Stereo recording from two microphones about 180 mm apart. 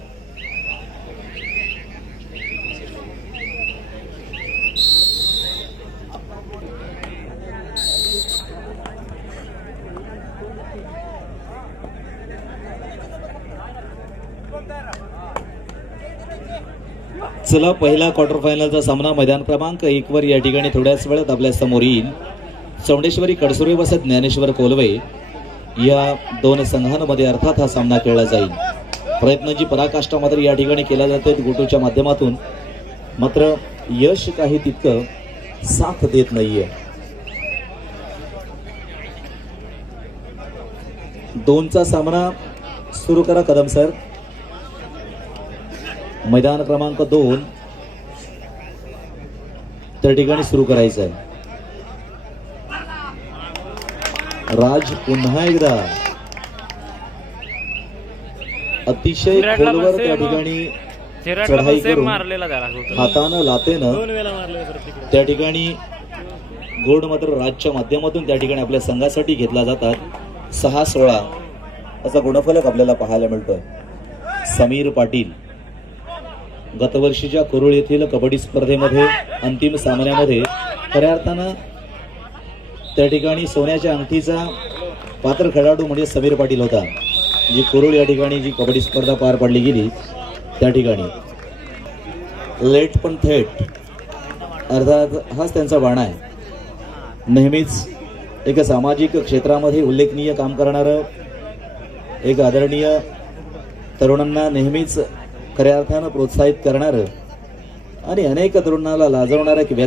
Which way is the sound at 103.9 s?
5° left (ahead or behind).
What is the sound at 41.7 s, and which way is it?
Speech, 10° left (ahead or behind).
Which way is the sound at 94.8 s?
5° right (ahead or behind).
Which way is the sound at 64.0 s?
45° left (ahead or behind).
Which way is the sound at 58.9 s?
20° left (ahead or behind).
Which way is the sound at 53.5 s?
55° left (ahead or behind).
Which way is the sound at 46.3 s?
15° left (ahead or behind).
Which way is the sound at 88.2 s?
35° left (ahead or behind).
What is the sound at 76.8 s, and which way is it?
A man's voice, 50° left (ahead or behind).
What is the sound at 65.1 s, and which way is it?
A man's voice, 25° left (ahead or behind).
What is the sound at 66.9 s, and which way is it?
A man's voice, 45° left (ahead or behind).